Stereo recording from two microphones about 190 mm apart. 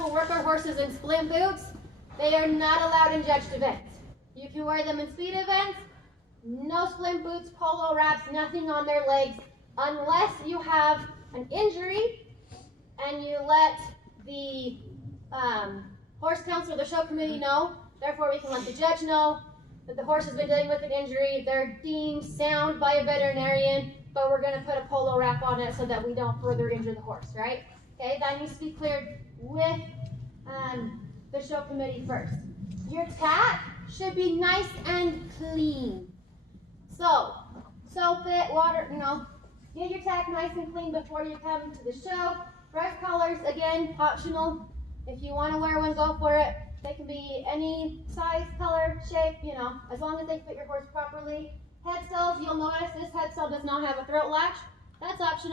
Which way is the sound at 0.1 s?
20° right (ahead or behind).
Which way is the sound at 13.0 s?
20° right (ahead or behind).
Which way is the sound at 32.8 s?
20° right (ahead or behind).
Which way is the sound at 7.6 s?
20° right (ahead or behind).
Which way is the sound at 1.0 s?
20° right (ahead or behind).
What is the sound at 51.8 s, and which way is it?
A woman's voice, 25° right (ahead or behind).